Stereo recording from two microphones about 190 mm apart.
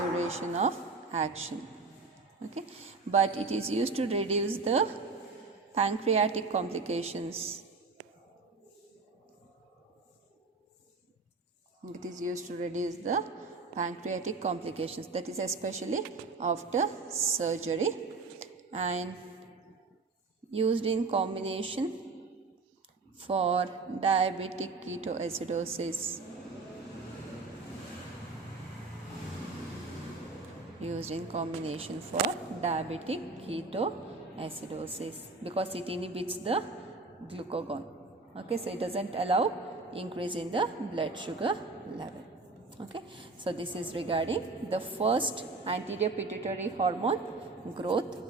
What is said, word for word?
duration of action. Okay, but it is used to reduce the pancreatic complications. It is used to reduce the pancreatic complications, that is especially after surgery, and used in combination for diabetic ketoacidosis. Used in combination for diabetic ketoacidosis because it inhibits the glucagon. Okay, so it doesn't allow increase in the blood sugar level. Okay, so this is regarding the first anterior pituitary hormone, growth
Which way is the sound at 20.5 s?
30° right (ahead or behind).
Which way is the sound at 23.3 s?
30° right (ahead or behind).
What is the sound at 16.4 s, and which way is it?
Music, 40° right (ahead or behind).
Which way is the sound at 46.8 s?
25° right (ahead or behind).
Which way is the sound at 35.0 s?
30° right (ahead or behind).